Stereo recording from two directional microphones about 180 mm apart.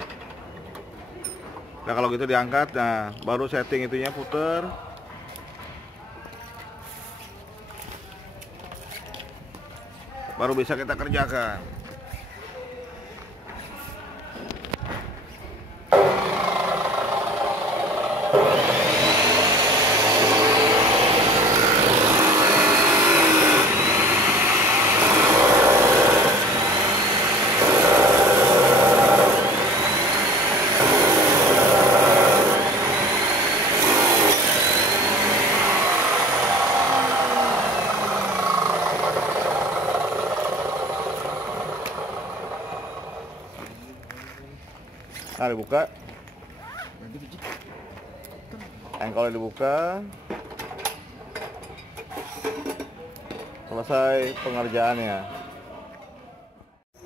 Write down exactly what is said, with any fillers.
Nah kalau gitu diangkat, nah baru setting itunya puter. Baru bisa kita kerjakan. Nah dibuka, engkolnya dibuka, selesai pengerjaannya.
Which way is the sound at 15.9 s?
5° right (ahead or behind).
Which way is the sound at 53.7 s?
5° right (ahead or behind).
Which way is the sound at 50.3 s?
5° right (ahead or behind).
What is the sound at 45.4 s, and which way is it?
Speech, 15° right (ahead or behind).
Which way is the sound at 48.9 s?
15° right (ahead or behind).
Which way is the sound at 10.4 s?
Centre (ahead or behind).